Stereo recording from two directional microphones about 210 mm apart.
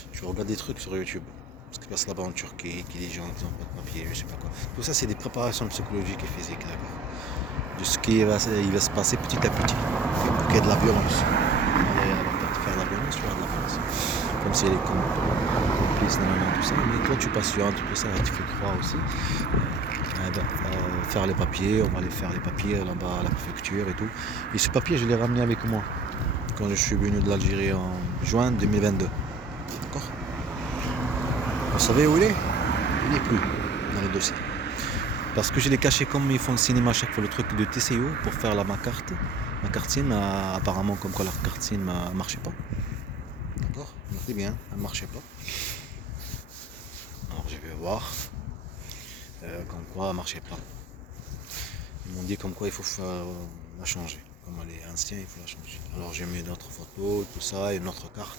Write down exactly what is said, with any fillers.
Je regarde des trucs sur YouTube. Ce qui se passe là-bas en Turquie, qui les gens qui n'ont pas de papier, je sais pas quoi. Tout ça, c'est des préparations psychologiques et physiques, d'accord. De ce qui va, il va se passer petit à petit. Pour qu'il y ait de la violence. Faire de la violence, tu vois, de la violence. Comme si elle est complice, tout ça. Mais toi, tu passes sur un truc, tout ça, tu fais croire aussi. Euh, ben, euh, faire les papiers, on va aller faire les papiers là-bas à la préfecture et tout. Et ce papier, je l'ai ramené avec moi quand je suis venu de l'Algérie en juin deux mille vingt-deux. D'accord? Vous savez où il est? Il n'est plus dans le dossier. Parce que je l'ai caché comme ils font le cinéma à chaque fois, le truc de T C O pour faire la, ma carte. Ma carte SIM, a, apparemment, comme quoi la carte SIM ne marchait pas. D'accord? Notez bien, elle ne marchait pas. Alors je vais voir. Euh, comme quoi elle ne marchait pas. Ils m'ont dit comme quoi il faut faire, la changer. Comme elle est ancienne, il faut la changer. Alors j'ai mis une autre photo, tout ça, et une autre carte.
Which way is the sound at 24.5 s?
Centre (ahead or behind).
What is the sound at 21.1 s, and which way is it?
Speech, 5° right (ahead or behind).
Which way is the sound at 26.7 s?
Centre (ahead or behind).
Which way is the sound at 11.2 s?
55° left (ahead or behind).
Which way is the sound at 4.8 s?
Centre (ahead or behind).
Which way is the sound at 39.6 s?
Centre (ahead or behind).